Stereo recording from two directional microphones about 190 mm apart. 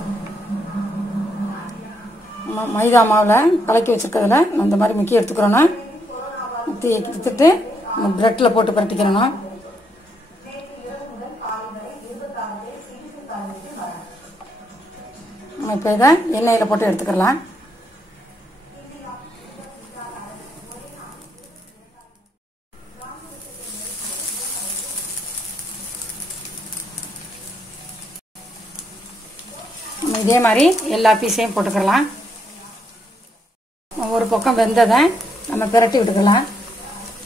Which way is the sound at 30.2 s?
15° left (ahead or behind).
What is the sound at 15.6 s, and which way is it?
A woman's voice, 15° left (ahead or behind).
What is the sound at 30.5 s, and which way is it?
Speech, centre (ahead or behind).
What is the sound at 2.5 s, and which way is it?
A woman's voice, 10° left (ahead or behind).